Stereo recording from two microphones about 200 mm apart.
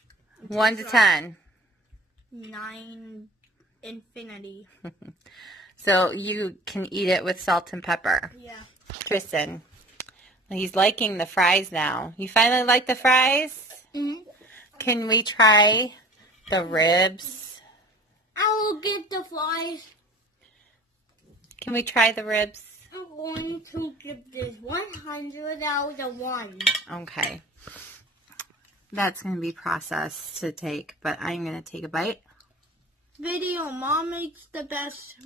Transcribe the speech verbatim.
One to ten. Nine infinity. So you can eat it with salt and pepper. Yeah. Tristan. He's liking the fries now. You finally like the fries? Mm-hmm. Can we try the ribs? I will get the fries. Can we try the ribs? I'm going to give this one hundred out of one. Okay. That's going to be processed to take, but I'm going to take a bite. Video, Mom makes the best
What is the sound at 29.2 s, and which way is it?
Speech, centre (ahead or behind).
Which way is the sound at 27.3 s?
10° left (ahead or behind).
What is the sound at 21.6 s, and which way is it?
Speech, 10° left (ahead or behind).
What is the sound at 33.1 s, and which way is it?
Speech, 10° right (ahead or behind).